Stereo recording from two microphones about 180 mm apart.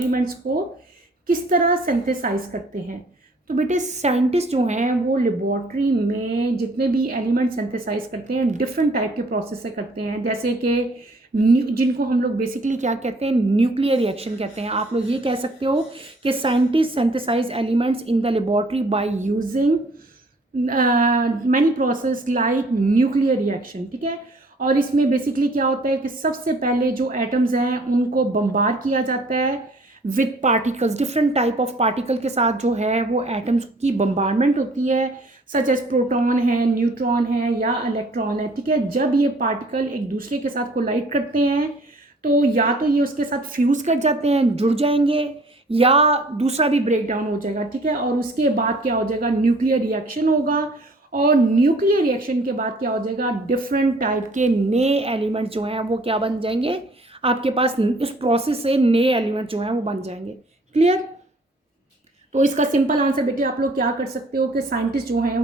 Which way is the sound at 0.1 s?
50° right (ahead or behind).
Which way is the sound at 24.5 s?
50° right (ahead or behind).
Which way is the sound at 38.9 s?
50° right (ahead or behind).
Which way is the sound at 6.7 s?
55° right (ahead or behind).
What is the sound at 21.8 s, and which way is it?
A woman's voice, 50° right (ahead or behind).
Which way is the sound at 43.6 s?
40° right (ahead or behind).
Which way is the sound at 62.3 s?
45° right (ahead or behind).